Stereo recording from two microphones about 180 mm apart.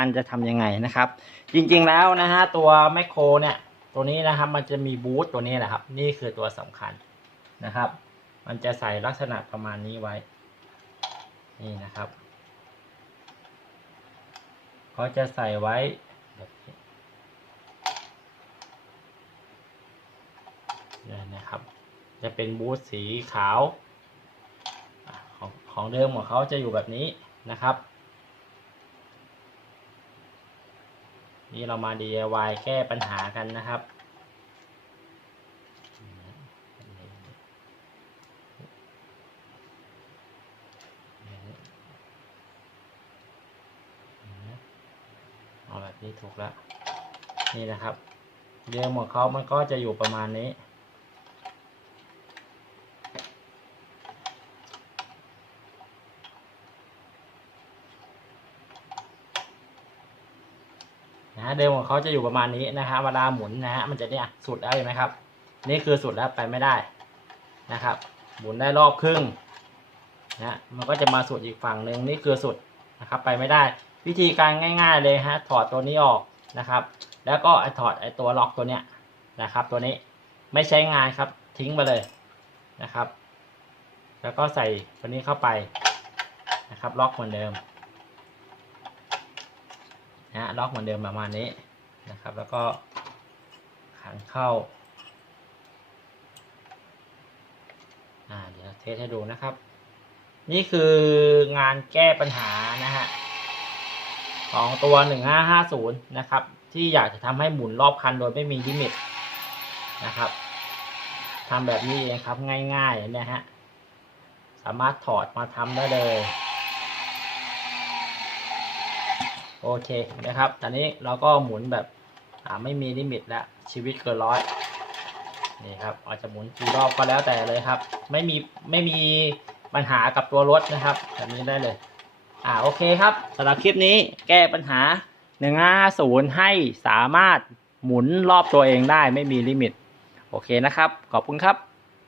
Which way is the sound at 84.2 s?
20° right (ahead or behind).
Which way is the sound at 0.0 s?
10° right (ahead or behind).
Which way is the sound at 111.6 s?
10° right (ahead or behind).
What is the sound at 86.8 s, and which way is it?
Speech, 20° right (ahead or behind).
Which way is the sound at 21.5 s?
20° right (ahead or behind).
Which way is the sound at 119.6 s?
20° right (ahead or behind).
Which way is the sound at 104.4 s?
5° right (ahead or behind).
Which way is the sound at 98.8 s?
20° right (ahead or behind).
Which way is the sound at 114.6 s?
20° right (ahead or behind).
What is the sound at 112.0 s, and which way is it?
Speech, 25° right (ahead or behind).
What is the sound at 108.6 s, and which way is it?
Speech, 10° right (ahead or behind).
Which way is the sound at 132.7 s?
20° right (ahead or behind).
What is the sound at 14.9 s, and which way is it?
Speech, 10° right (ahead or behind).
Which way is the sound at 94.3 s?
10° right (ahead or behind).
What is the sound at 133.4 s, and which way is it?
Speech, 35° right (ahead or behind).